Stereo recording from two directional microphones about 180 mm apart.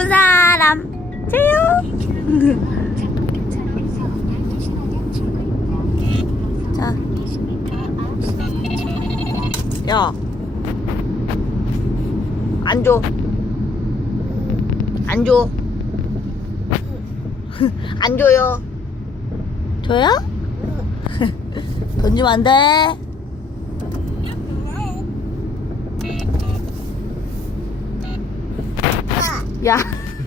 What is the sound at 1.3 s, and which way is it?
Speech, 10° left (ahead or behind).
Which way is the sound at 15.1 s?
5° left (ahead or behind).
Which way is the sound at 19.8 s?
25° left (ahead or behind).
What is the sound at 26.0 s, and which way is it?
Vehicle, centre (ahead or behind).